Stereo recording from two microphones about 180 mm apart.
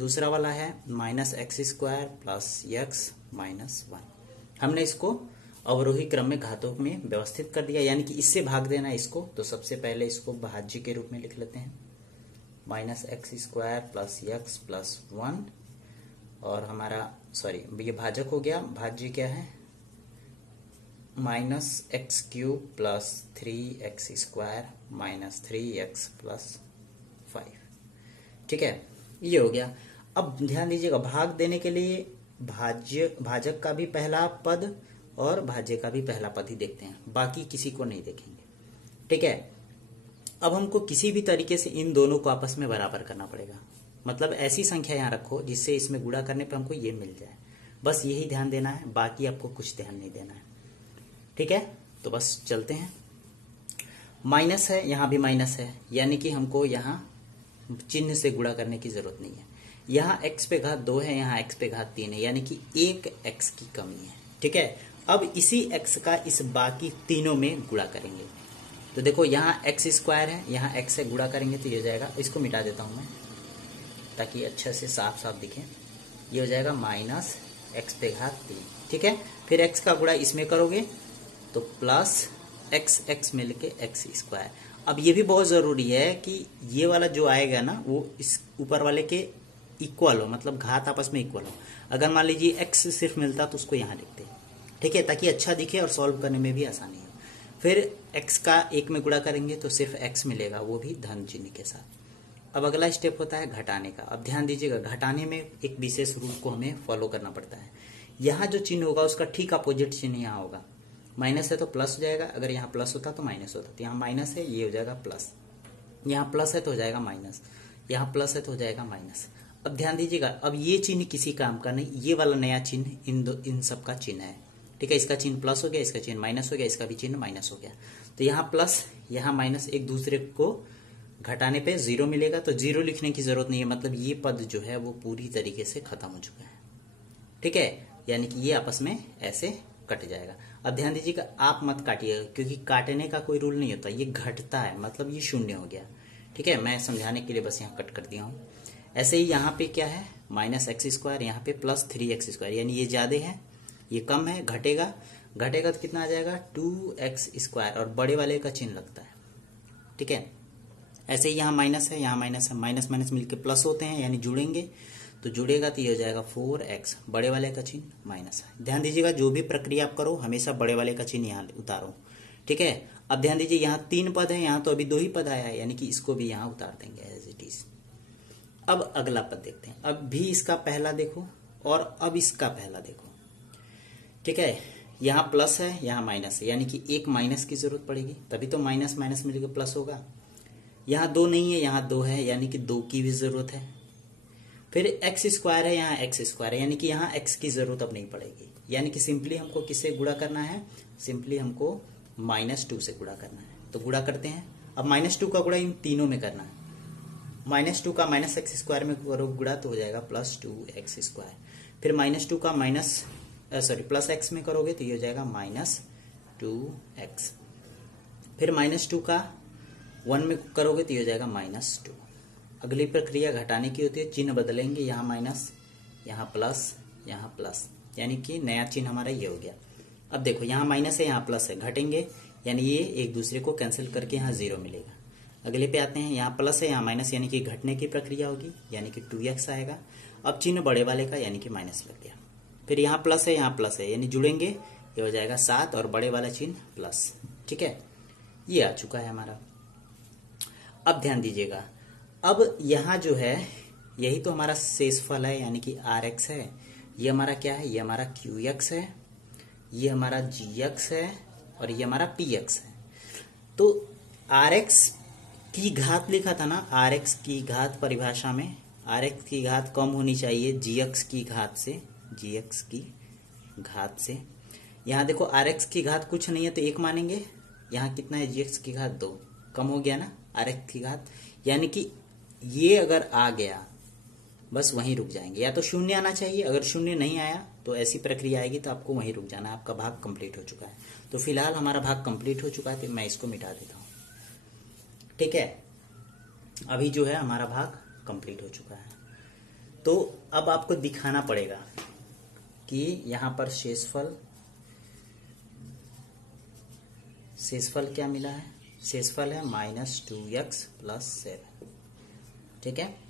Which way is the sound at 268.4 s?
45° left (ahead or behind).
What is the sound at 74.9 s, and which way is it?
Speech, 55° left (ahead or behind).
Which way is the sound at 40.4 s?
55° left (ahead or behind).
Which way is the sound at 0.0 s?
55° left (ahead or behind).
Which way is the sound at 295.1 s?
45° left (ahead or behind).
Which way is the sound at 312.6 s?
55° left (ahead or behind).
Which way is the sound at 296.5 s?
55° left (ahead or behind).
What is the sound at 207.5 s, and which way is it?
Speech, 50° left (ahead or behind).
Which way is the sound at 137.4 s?
50° left (ahead or behind).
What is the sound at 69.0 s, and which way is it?
Speech, 55° left (ahead or behind).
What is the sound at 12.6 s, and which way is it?
Speech, 60° left (ahead or behind).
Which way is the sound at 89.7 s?
50° left (ahead or behind).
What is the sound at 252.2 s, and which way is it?
A man's voice, 55° left (ahead or behind).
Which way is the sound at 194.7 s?
50° left (ahead or behind).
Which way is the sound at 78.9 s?
55° left (ahead or behind).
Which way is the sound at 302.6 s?
55° left (ahead or behind).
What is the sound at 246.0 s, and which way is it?
A man's voice, 45° left (ahead or behind).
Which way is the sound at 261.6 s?
55° left (ahead or behind).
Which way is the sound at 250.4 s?
50° left (ahead or behind).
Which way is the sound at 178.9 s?
45° left (ahead or behind).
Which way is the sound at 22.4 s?
55° left (ahead or behind).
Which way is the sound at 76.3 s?
55° left (ahead or behind).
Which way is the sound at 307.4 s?
55° left (ahead or behind).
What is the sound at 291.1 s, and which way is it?
A man's voice, 45° left (ahead or behind).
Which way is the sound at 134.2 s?
55° left (ahead or behind).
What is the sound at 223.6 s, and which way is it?
Speech, 55° left (ahead or behind).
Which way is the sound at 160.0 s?
45° left (ahead or behind).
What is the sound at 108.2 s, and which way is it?
A man's voice, 55° left (ahead or behind).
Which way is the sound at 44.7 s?
50° left (ahead or behind).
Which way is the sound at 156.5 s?
55° left (ahead or behind).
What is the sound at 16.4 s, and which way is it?
Speech, 55° left (ahead or behind).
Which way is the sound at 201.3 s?
50° left (ahead or behind).